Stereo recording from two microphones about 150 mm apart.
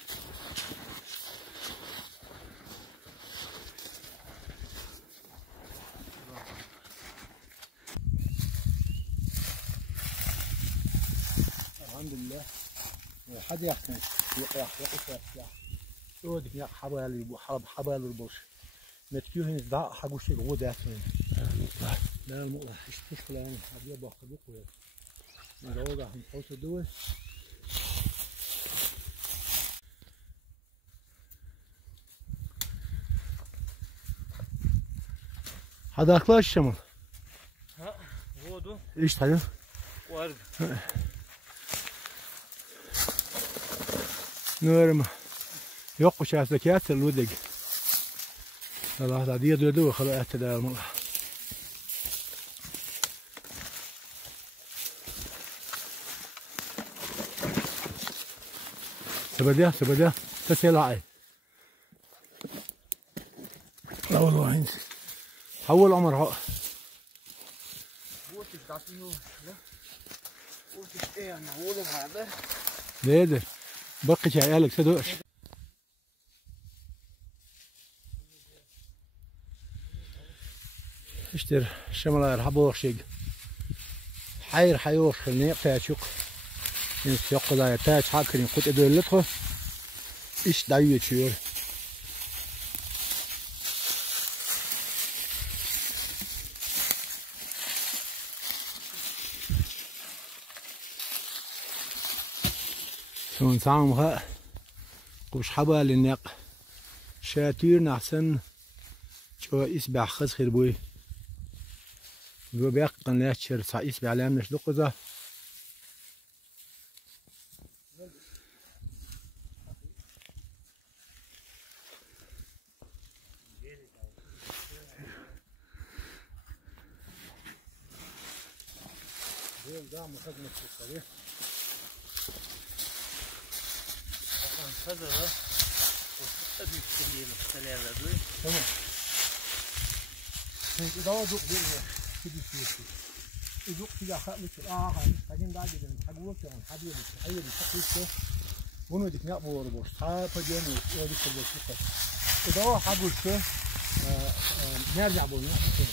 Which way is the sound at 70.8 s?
Centre (ahead or behind).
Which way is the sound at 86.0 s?
5° left (ahead or behind).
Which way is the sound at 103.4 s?
5° right (ahead or behind).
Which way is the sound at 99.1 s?
50° left (ahead or behind).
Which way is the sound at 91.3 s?
45° right (ahead or behind).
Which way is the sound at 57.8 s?
5° left (ahead or behind).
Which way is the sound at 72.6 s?
Centre (ahead or behind).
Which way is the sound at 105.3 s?
Centre (ahead or behind).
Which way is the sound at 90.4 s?
Centre (ahead or behind).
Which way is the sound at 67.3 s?
40° right (ahead or behind).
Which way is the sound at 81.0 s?
10° left (ahead or behind).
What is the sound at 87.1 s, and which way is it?
Speech, 5° right (ahead or behind).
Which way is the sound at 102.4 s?
45° left (ahead or behind).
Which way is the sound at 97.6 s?
Centre (ahead or behind).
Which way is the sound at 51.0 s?
60° right (ahead or behind).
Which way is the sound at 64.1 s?
40° right (ahead or behind).